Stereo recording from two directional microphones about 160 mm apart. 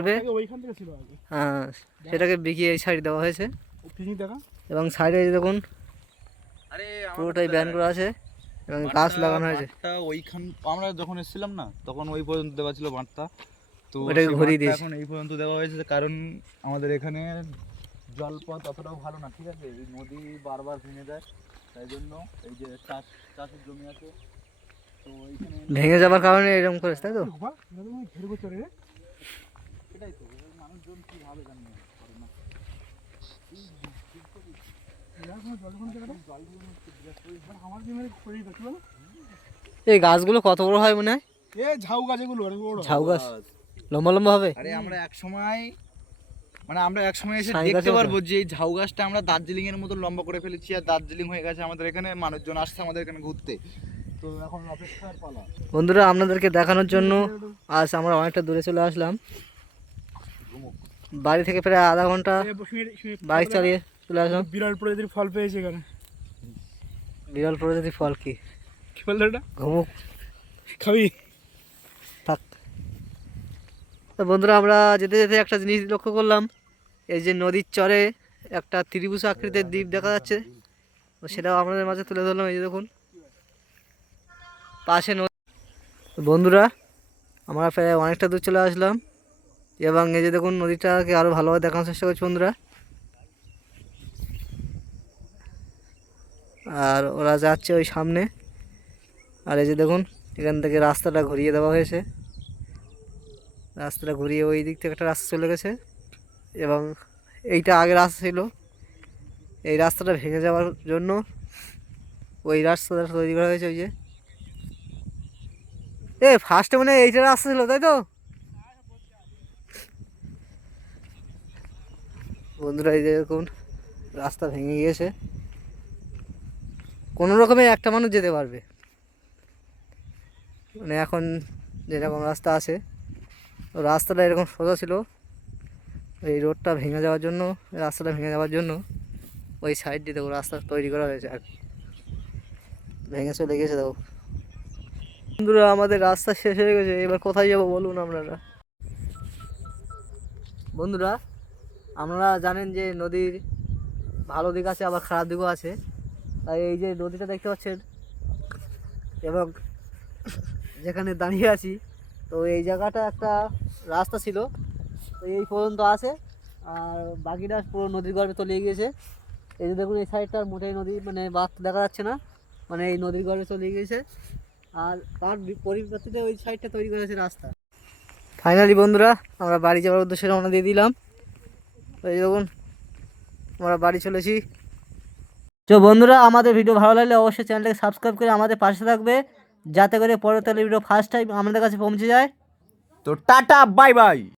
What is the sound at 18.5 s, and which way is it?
Speech, 5° left (ahead or behind).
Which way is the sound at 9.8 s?
90° left.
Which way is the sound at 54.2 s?
20° left (ahead or behind).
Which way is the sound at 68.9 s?
5° right (ahead or behind).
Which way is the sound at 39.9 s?
30° left (ahead or behind).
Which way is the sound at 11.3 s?
15° right (ahead or behind).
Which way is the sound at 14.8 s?
90° left.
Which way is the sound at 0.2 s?
40° right (ahead or behind).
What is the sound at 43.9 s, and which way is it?
Speech, 30° left (ahead or behind).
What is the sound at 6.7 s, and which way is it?
Speech, 20° left (ahead or behind).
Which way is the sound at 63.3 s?
5° left (ahead or behind).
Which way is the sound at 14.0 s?
10° left (ahead or behind).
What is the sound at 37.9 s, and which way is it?
Speech, 25° right (ahead or behind).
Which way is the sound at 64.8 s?
25° right (ahead or behind).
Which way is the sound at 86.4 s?
5° left (ahead or behind).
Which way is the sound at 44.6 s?
80° left.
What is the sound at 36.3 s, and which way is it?
Speech, 35° left (ahead or behind).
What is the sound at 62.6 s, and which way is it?
Speech, 35° right (ahead or behind).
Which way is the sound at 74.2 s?
5° left (ahead or behind).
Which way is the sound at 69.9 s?
45° left (ahead or behind).